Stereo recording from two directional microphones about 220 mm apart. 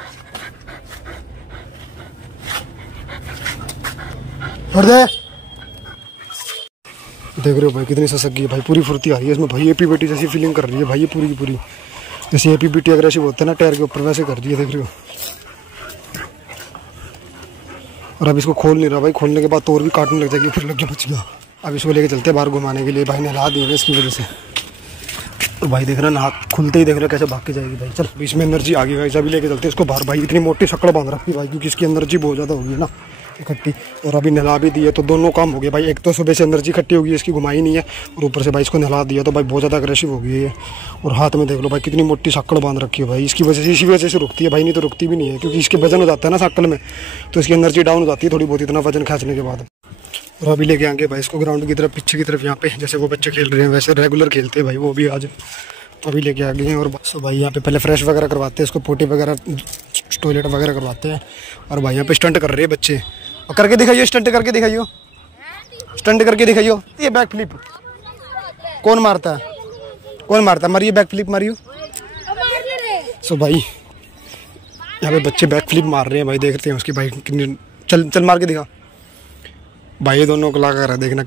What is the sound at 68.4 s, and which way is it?
Hubbub, 40° right (ahead or behind).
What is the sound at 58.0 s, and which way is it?
Speech, 25° right (ahead or behind).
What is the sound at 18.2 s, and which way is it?
Speech, 25° right (ahead or behind).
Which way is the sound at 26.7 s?
5° left (ahead or behind).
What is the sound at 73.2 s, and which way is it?
Speech, 10° left (ahead or behind).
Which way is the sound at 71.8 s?
40° left (ahead or behind).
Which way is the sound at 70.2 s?
10° left (ahead or behind).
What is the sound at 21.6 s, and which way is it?
Speech, 5° left (ahead or behind).